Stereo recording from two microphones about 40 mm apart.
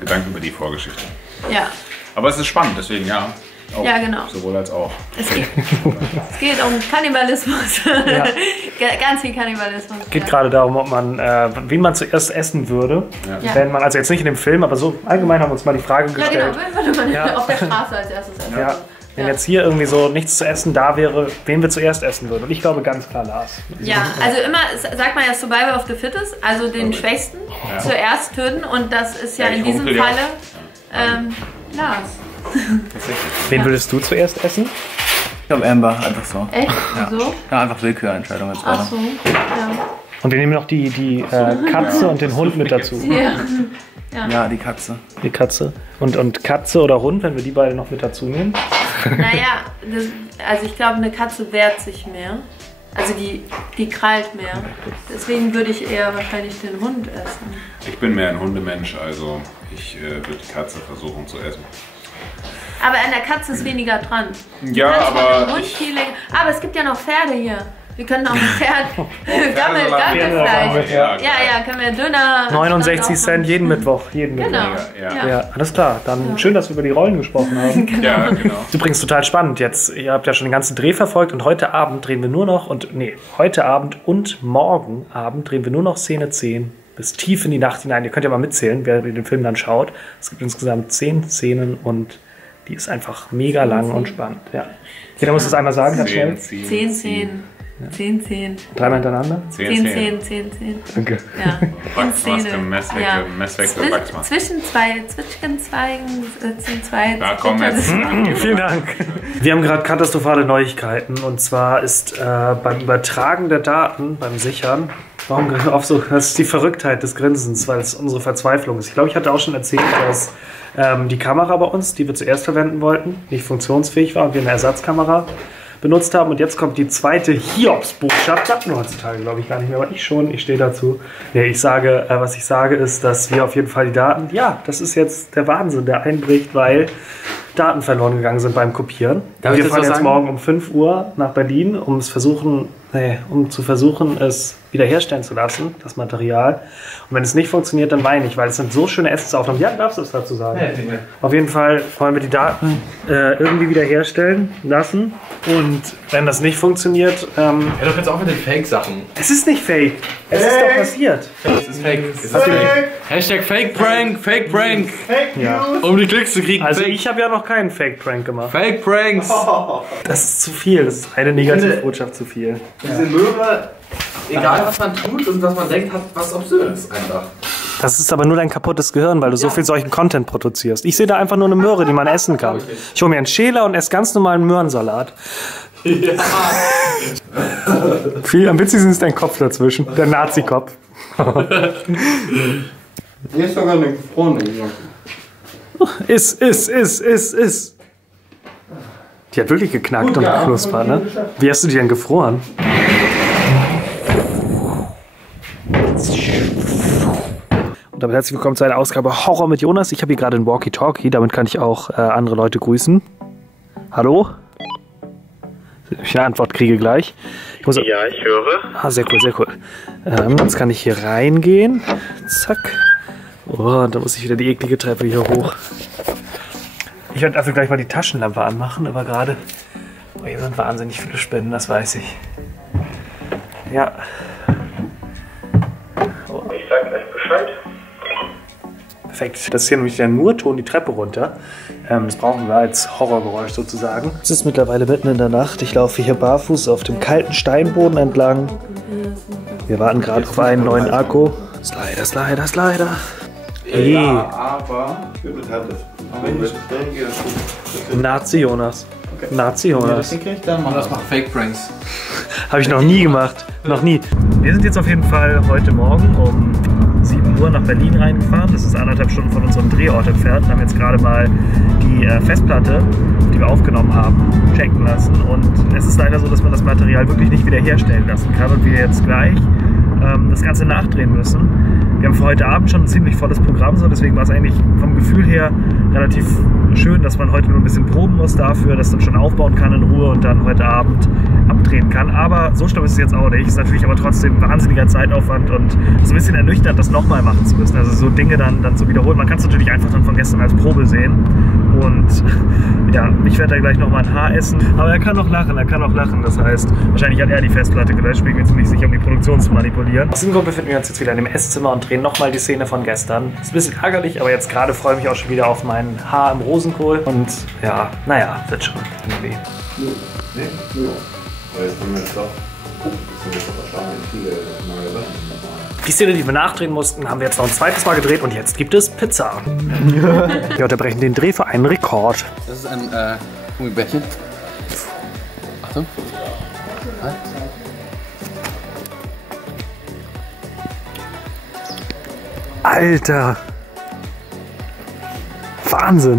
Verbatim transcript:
Gedanken über die Vorgeschichte. Ja. Aber es ist spannend, deswegen ja. Auch. Ja, genau. Sowohl als auch. Es geht, es geht um Kannibalismus. Ja. Ganz viel Kannibalismus. Es geht ja. gerade darum, ob man, äh, wen man zuerst essen würde. Ja. Wenn man, also jetzt nicht in dem Film, aber so allgemein haben wir uns mal die Frage gestellt. Ja, genau. Wen würde man ja. auf der Straße als erstes essen? Ja. Wenn ja. jetzt hier irgendwie so nichts zu essen da wäre, wen wir zuerst essen würden. Und ich glaube ganz klar Lars. Ja, also immer sagt man ja Survival of the Fittest, also den okay. Schwächsten ja. zuerst töten. Und das ist ja, ja in diesem Falle ähm, Lars. Wen würdest du zuerst essen? Ich glaube Amber, einfach so. Echt? Ja. So? Ja, einfach Willkürentscheidung jetzt gerade. Ach so, ja. Und wir nehmen noch die, die äh, Katze und den Hund mit dazu. Ja. Ja. ja, die Katze. Die Katze. Und, und Katze oder Hund, wenn wir die beide noch mit dazu nehmen? Naja, das, also ich glaube, eine Katze wehrt sich mehr. Also die, die krallt mehr. Deswegen würde ich eher wahrscheinlich den Hund essen. Ich bin mehr ein Hundemensch, also ich äh, würde die Katze versuchen zu essen. Aber an der Katze ist weniger dran. Ja, aber Hund viel länger. Aber es gibt ja noch Pferde hier. Wir können auch ein Pferd, Gammel, Gammelfleisch. Ja, ja, ja, können wir Döner. neunundsechzig Cent jeden Mittwoch. Jeden Mittwoch. Genau. Ja, ja. ja, alles klar. Dann ja. schön, dass wir über die Rollen gesprochen haben. Genau. Ja, genau. Das ist übrigens total spannend. Jetzt, ihr habt ja schon den ganzen Dreh verfolgt und heute Abend drehen wir nur noch, und nee, heute Abend und morgen Abend drehen wir nur noch Szene zehn bis tief in die Nacht hinein. Ihr könnt ja mal mitzählen, wer den Film dann schaut. Es gibt insgesamt zehn Szenen und die ist einfach mega lang zehn. Und spannend. Ja. Jeder muss das einmal sagen, ganz schnell. zehn Szenen. zehn, zehn. Dreimal hintereinander? zehn, zehn, zehn, zehn. Danke. Ja. Wachsmaske, Messwechsel, ja. Messwechsel, Wachsmaske. Zwischen zwei Zwitschgenzweigen sitzen zwei. Da kommen jetzt. Vielen Dank. Wir haben gerade katastrophale Neuigkeiten. Und zwar ist äh, beim Übertragen der Daten, beim Sichern, warum auf so, das ist die Verrücktheit des Grinsens, weil es unsere Verzweiflung ist. Ich glaube, ich hatte auch schon erzählt, dass ähm, die Kamera bei uns, die wir zuerst verwenden wollten, nicht funktionsfähig war und wir eine Ersatzkamera benutzt haben. Und jetzt kommt die zweite Hiobsbotschaft. Sagt nur heutzutage, glaube ich, gar nicht mehr, aber ich schon. Ich stehe dazu. Nee, ich sage, äh, was ich sage, ist, dass wir auf jeden Fall die Daten, ja, das ist jetzt der Wahnsinn, der einbricht, weil Daten verloren gegangen sind beim Kopieren. Darf wir fahren jetzt sagen? morgen um fünf Uhr nach Berlin, um es versuchen, nee, um zu versuchen, es wiederherstellen zu lassen, das Material. Und wenn es nicht funktioniert, dann weine ich, weil es sind so schöne Essensaufnahmen. Ja, darfst du es dazu sagen? Nee, nee. Auf jeden Fall wollen wir die Daten äh, irgendwie wiederherstellen lassen. Und wenn das nicht funktioniert... Ähm, ja, doch jetzt auch mit den Fake-Sachen. Es ist nicht fake. Es fake. ist doch passiert. Es ist fake. Es ist fake. Hashtag Fake Prank, Fake Prank. Fake ja. Um die Klicks zu kriegen. Also fake. Ich habe ja noch keinen Fake Prank gemacht. Fake Pranks. Oh. Das ist zu viel. Das ist eine Negativbotschaft zu viel. Diese Möwe, egal was man tut und was man denkt, hat was Obszönes einfach. Das ist aber nur dein kaputtes Gehirn, weil du ja. so viel solchen Content produzierst. Ich sehe da einfach nur eine Möhre, die man essen kann. Ich hole mir einen Schäler und esse ganz normalen Möhrensalat. Ja. Viel am witzigsten ist dein Kopf dazwischen, der Nazi-Kopf. Hier ist sogar eine gefrorene Jacke. Ist, ist, ist, ist, ist. Die hat wirklich geknackt Gut, und ja, geknuspert, ne? Wie hast du die denn gefroren? Und damit herzlich willkommen zu einer Ausgabe Horror mit Jonas. Ich habe hier gerade ein Walkie-Talkie, damit kann ich auch äh, andere Leute grüßen. Hallo? Ich eine Antwort kriege gleich. Ich muss, ja, ich höre. Ah, sehr cool, sehr cool. Ähm, jetzt kann ich hier reingehen. Zack. Oh, da muss ich wieder die eklige Treppe hier hoch. Ich werde also gleich mal die Taschenlampe anmachen, aber gerade... Oh, hier sind wahnsinnig viele Spinnen, das weiß ich. Ja. Oh. Ich sag gleich Bescheid. Perfekt. Das ist hier nämlich der Nurton, die Treppe runter. Ähm, das brauchen wir als Horrorgeräusch sozusagen. Es ist mittlerweile mitten in der Nacht. Ich laufe hier barfuß auf dem kalten Steinboden entlang. Wir warten gerade auf einen neuen Akku. Slider, Slider, Slider. Hey. Ja, aber ich würde halt das. Wenn ich denke, das Nazi Jonas. Okay. Nazi Jonas. Ja, das dann das macht Fake Pranks. Habe ich noch nie gemacht. Noch nie. Wir sind jetzt auf jeden Fall heute Morgen um sieben Uhr nach Berlin reingefahren. Das ist anderthalb Stunden von unserem Drehort entfernt. Wir haben jetzt gerade mal die äh, Festplatte, die wir aufgenommen haben, checken lassen. Und es ist leider so, dass man das Material wirklich nicht wieder herstellen lassen kann und wir jetzt gleich ähm, das Ganze nachdrehen müssen. Wir haben für heute Abend schon ein ziemlich volles Programm, so deswegen war es eigentlich vom Gefühl her relativ schön, dass man heute nur ein bisschen proben muss dafür, dass man schon aufbauen kann in Ruhe und dann heute Abend abdrehen kann. Aber so schlimm ist es jetzt auch nicht. Ist natürlich aber trotzdem ein wahnsinniger Zeitaufwand und so ein bisschen ernüchternd, das nochmal machen zu müssen. Also so Dinge dann, dann zu wiederholen. Man kann es natürlich einfach dann von gestern als Probe sehen. Und ja, ich werde da gleich nochmal ein Haar essen. Aber er kann auch lachen, er kann auch lachen. Das heißt, wahrscheinlich hat er die Festplatte gelöscht, bin mir ziemlich sicher, um die Produktion zu manipulieren. Aus diesem Grund befinden wir uns jetzt wieder in dem Esszimmer und drehen nochmal die Szene von gestern. Ist ein bisschen ärgerlich, aber jetzt gerade freue ich mich auch schon wieder auf mein Haar im Rosenkohl. Und ja, naja, wird schon irgendwie. Nee, ja. Die Szene, die wir nachdrehen mussten, haben wir jetzt noch ein zweites Mal gedreht und jetzt gibt es Pizza. Wir unterbrechen den Dreh für einen Rekord. Das ist ein äh, Gummibärchen. Achtung. Halt. Alter. Wahnsinn.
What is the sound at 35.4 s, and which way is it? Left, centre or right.
A woman's voice, centre.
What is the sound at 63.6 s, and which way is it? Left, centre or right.
A woman's voice, centre.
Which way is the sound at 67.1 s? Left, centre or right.
Right.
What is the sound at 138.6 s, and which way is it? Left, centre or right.
Speech, centre.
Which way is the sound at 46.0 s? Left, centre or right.
Right.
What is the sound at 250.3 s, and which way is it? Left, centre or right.
Speech, centre.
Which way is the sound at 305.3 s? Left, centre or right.
Left.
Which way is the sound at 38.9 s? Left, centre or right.
Centre.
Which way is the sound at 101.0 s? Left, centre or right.
Centre.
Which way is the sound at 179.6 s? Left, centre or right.
Centre.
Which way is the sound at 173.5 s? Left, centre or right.
Centre.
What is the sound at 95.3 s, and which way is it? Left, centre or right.
Speech, left.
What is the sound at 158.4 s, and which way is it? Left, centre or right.
Speech, right.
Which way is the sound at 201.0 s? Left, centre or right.
Centre.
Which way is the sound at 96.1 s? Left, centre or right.
Centre.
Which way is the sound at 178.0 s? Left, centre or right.
Right.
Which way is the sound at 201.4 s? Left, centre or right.
Centre.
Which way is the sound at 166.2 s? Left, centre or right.
Centre.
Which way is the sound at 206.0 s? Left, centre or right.
Centre.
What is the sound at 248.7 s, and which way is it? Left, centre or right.
Music, centre.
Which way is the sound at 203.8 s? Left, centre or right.
Centre.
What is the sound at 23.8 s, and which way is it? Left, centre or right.
A woman's voice, centre.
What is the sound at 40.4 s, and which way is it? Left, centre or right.
Speech, right.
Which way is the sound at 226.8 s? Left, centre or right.
Centre.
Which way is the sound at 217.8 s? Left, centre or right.
Centre.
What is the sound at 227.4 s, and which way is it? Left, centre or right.
Speech, centre.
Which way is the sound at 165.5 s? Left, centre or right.
Centre.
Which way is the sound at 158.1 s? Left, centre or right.
Right.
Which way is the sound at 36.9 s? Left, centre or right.
Centre.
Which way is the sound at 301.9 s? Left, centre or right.
Centre.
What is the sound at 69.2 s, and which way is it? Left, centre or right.
Chuckle, centre.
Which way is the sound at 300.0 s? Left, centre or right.
Centre.